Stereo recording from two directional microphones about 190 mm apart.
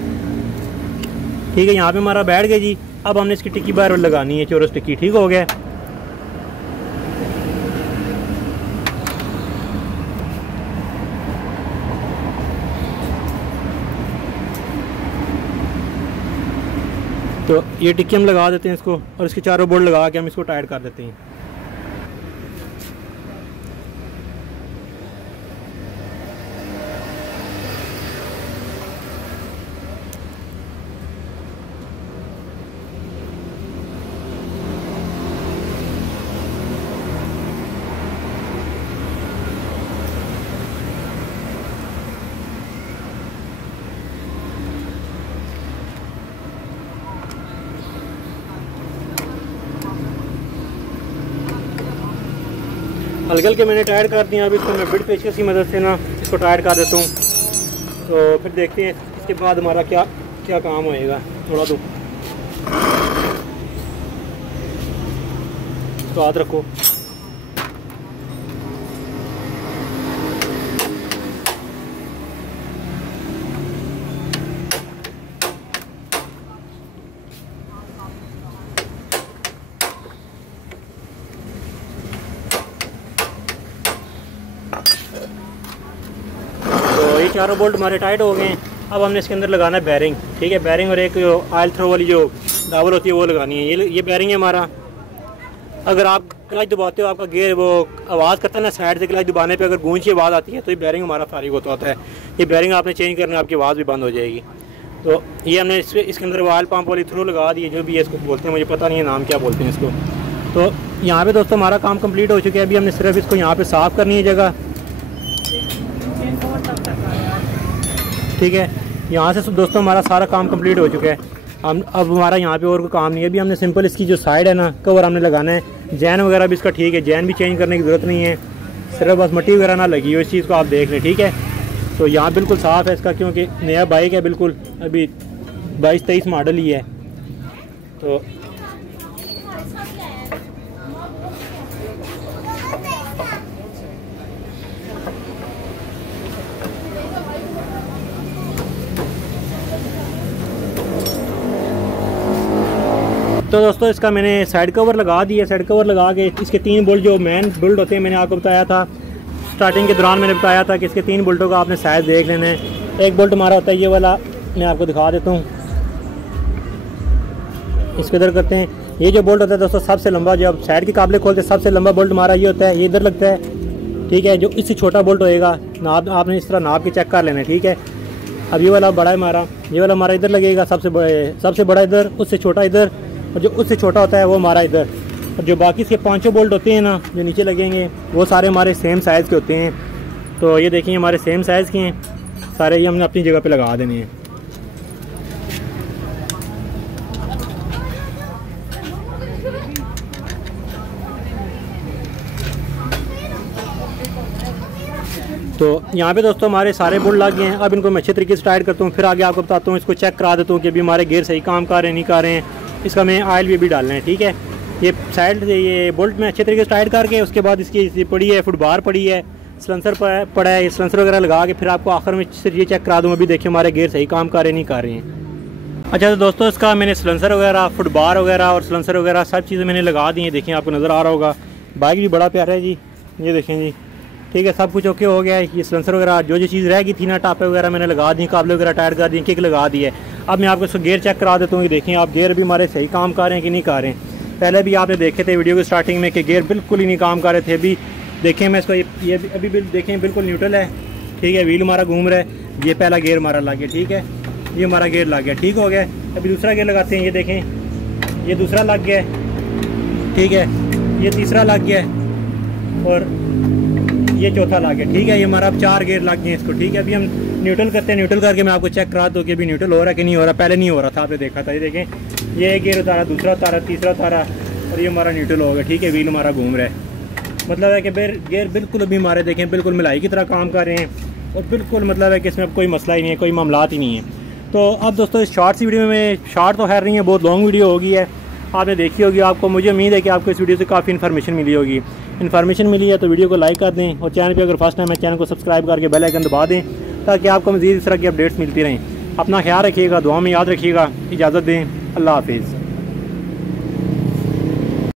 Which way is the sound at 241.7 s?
30° left (ahead or behind).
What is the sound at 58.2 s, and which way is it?
Speech, 50° right (ahead or behind).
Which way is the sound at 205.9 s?
5° right (ahead or behind).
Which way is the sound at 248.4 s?
65° left (ahead or behind).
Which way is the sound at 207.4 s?
15° right (ahead or behind).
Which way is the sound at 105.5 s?
40° right (ahead or behind).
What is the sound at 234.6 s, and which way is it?
Speech, 15° right (ahead or behind).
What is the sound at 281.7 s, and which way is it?
Speech, 60° left (ahead or behind).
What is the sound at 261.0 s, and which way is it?
Speech, 50° left (ahead or behind).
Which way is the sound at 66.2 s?
35° right (ahead or behind).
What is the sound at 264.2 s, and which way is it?
Speech, 45° left (ahead or behind).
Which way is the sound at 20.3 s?
20° right (ahead or behind).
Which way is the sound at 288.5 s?
10° left (ahead or behind).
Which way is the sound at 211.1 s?
10° right (ahead or behind).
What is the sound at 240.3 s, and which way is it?
Speech, 5° left (ahead or behind).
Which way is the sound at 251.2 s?
45° left (ahead or behind).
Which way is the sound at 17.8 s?
40° right (ahead or behind).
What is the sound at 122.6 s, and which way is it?
Speech, 10° left (ahead or behind).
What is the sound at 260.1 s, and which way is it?
Speech, 65° left (ahead or behind).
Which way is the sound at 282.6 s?
35° left (ahead or behind).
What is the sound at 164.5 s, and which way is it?
A man's voice, 25° left (ahead or behind).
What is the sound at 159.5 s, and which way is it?
A man's voice, 10° left (ahead or behind).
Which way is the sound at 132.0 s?
15° right (ahead or behind).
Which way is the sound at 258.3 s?
45° left (ahead or behind).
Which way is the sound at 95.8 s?
45° right (ahead or behind).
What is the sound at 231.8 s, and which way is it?
Speech, 20° right (ahead or behind).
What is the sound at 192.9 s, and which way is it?
Speech, 40° left (ahead or behind).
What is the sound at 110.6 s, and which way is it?
Speech, 20° right (ahead or behind).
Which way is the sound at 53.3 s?
25° right (ahead or behind).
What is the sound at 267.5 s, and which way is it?
Speech, 50° left (ahead or behind).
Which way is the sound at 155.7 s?
25° left (ahead or behind).